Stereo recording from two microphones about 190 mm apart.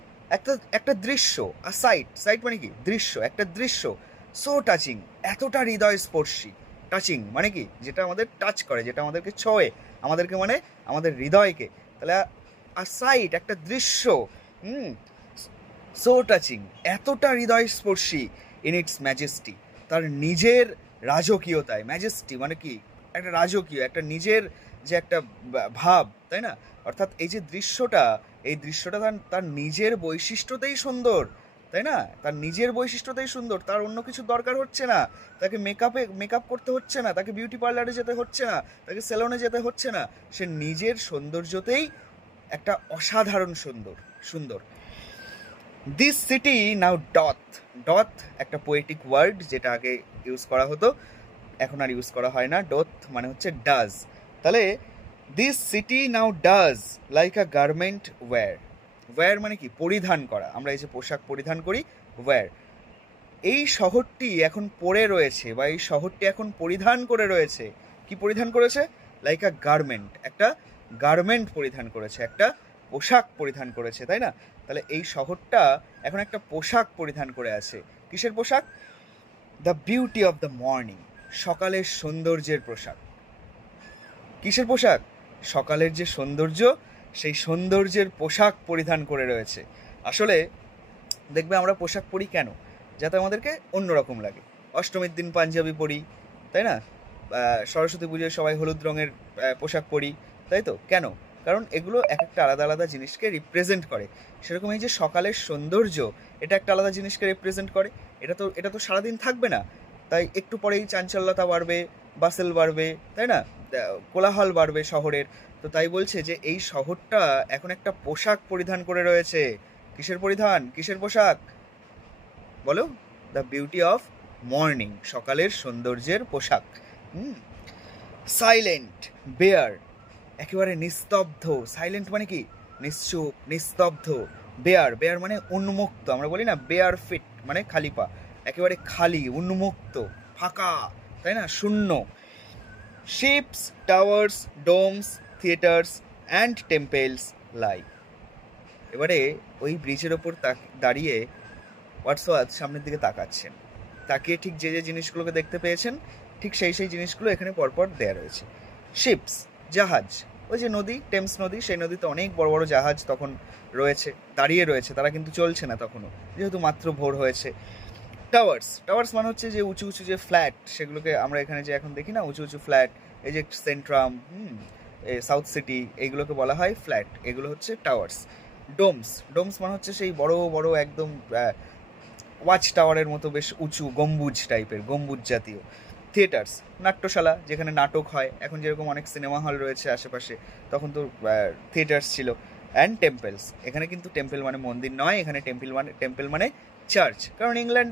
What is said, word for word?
একটা একটা দৃশ্য, আর সাইট সাইট মানে কি দৃশ্য, একটা দৃশ্য সো টাচিং, এতটা হৃদয়স্পর্শী, টাচিং মানে কি যেটা আমাদের টাচ করে, যেটা আমাদেরকে ছোঁয়ে, আমাদেরকে মানে আমাদের হৃদয়কে, তাহলে আর সাইট একটা দৃশ্য হুম সো টাচিং, এতটা হৃদয়স্পর্শী ইন ইটস ম্যাজেস্টি, তার নিজের রাজকীয়তায়, ম্যাজেস্টি মানে কি একটা রাজকীয়, একটা নিজের যে একটা ভাব, তাই না? অর্থাৎ এই যে দৃশ্যটা, এই দৃশ্যটা তার তার নিজের বৈশিষ্ট্যতেই সুন্দর, তাই না? তার নিজের বৈশিষ্ট্যতেই সুন্দর, তার অন্য কিছু দরকার হচ্ছে না, তাকে মেকআপে মেকআপ করতে হচ্ছে না, তাকে বিউটি পার্লারে যেতে হচ্ছে না, তাকে সেলুনে যেতে হচ্ছে না, সে নিজের সৌন্দর্যতেই একটা অসাধারণ সুন্দর সুন্দর দিস সিটি নাও ডথ, ডথ একটা পোয়েটিক ওয়ার্ড যেটা আগে ইউজ করা হতো, এখন আর ইউজ করা হয় না। ডথ মানে হচ্ছে ডাজ, তাহলে this city now does like a garment wire, wire মানে কি পরিধান করা, আমরা এই যে পোশাক পরিধান করি ওয়্যার, এই শহরটি এখন পরে রয়েছে বা এই শহরটি এখন পরিধান করে রয়েছে, কি পরিধান করেছে? লাইক আ গার্মেন্ট, একটা গার্মেন্ট পরিধান করেছে, একটা পোশাক পরিধান করেছে, তাই না? তাহলে এই শহরটা এখন একটা পোশাক পরিধান করে আছে, কিসের পোশাক? The beauty of the morning, সকালের সৌন্দর্যের পোশাক, কিসের পোশাক? সকালের যে সৌন্দর্য, সেই সৌন্দর্যের পোশাক পরিধান করে রয়েছে। আসলে দেখবে আমরা পোশাক পরি কেন? যাতে আমাদেরকে অন্যরকম লাগে। অষ্টমীর দিন পাঞ্জাবি পরি, তাই না? সরস্বতী পুজোয় সবাই হলুদ রঙের পোশাক পরি, তাই তো? কেন? কারণ এগুলো এক একটা আলাদা আলাদা জিনিসকে রিপ্রেজেন্ট করে। সেরকম এই যে সকালের সৌন্দর্য, এটা একটা আলাদা জিনিসকে রিপ্রেজেন্ট করে, এটা তো এটা তো সারাদিন থাকবে না, তাই একটু পরেই চাঞ্চল্যতা বাড়বে, বাসেল বাড়বে, তাই না? কোলাহল বাড়বে শহরের, তো তাই বলছে যে এই শহরটা এখন একটা পোশাক পরিধান করে রয়েছে। কিসের পরিধান, কিসের পোশাক বলো? দ্য বিউটি অফ মর্নিং, সকালের সৌন্দর্যের পোশাক। হুম সাইলেন্ট, বেয়ার, একেবারে নিস্তব্ধ, সাইলেন্ট মানে কি নিশ্চুপ, নিস্তব্ধ, বেয়ার, বেয়ার মানে উন্মুক্ত, আমরা বলি না বেয়ার ফিট মানে খালি পা, একেবারে খালি, উন্মুক্ত, ফাঁকা, তাই না? শূন্য। Ships, towers, domes, theatres and টেম্পেলস লাই। এবারে ওই ব্রিজের ওপর দাঁড়িয়ে ওয়াটসওয়ার্থ সামনের দিকে তাকাচ্ছেন, তাকিয়ে ঠিক যে যে জিনিসগুলোকে দেখতে পেয়েছেন ঠিক সেই সেই জিনিসগুলো এখানে পরপর দেয়া রয়েছে। শিপস, জাহাজ, ওই যে নদী, টেমস নদী, সেই নদীতে অনেক বড় বড় জাহাজ তখন রয়েছে, দাঁড়িয়ে রয়েছে, তারা কিন্তু চলছে না তখনও, যেহেতু মাত্র ভোর হয়েছে। টাওয়ার্স, টাওয়ার্স মানে হচ্ছে যে উঁচু উঁচু যে ফ্ল্যাট, সেগুলোকে আমরা এখানে যে এখন দেখি না উঁচু উঁচু ফ্ল্যাট, এই যে সেন্ট্রাম, হুম সাউথ সিটি, এইগুলোকে বলা হয় ফ্ল্যাট, এগুলো হচ্ছে টাওয়ার্স। ডোমস, ডোমস মানে হচ্ছে সেই বড় বড় একদম ওয়াচ টাওয়ারের মতো বেশ উঁচু গম্বুজ টাইপের, গম্বুজ জাতীয়। থিয়েটার্স, নাট্যশালা, যেখানে নাটক হয়, এখন যেরকম অনেক সিনেমা হল রয়েছে আশেপাশে, তখন তো থিয়েটার্স ছিল। অ্যান্ড টেম্পেলস, এখানে কিন্তু টেম্পল মানে মন্দির নয়, এখানে টেম্পল মানে টেম্পল মানে চার্চ, কারণ ইংল্যান্ড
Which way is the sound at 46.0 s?
5° left (ahead or behind).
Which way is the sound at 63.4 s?
10° left (ahead or behind).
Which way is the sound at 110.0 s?
10° left (ahead or behind).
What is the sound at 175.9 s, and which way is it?
Speech, 10° left (ahead or behind).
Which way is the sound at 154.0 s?
10° left (ahead or behind).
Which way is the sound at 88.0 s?
10° left (ahead or behind).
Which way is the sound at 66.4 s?
10° left (ahead or behind).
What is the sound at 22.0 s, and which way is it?
Speech, 10° left (ahead or behind).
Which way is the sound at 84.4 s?
10° left (ahead or behind).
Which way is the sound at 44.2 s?
15° left (ahead or behind).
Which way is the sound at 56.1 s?
5° left (ahead or behind).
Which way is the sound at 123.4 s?
10° left (ahead or behind).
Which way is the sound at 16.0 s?
10° left (ahead or behind).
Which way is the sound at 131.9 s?
10° left (ahead or behind).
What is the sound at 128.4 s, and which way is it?
Speech, centre (ahead or behind).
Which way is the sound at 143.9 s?
5° left (ahead or behind).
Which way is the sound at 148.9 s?
10° left (ahead or behind).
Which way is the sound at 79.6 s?
Centre (ahead or behind).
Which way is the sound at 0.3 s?
10° left (ahead or behind).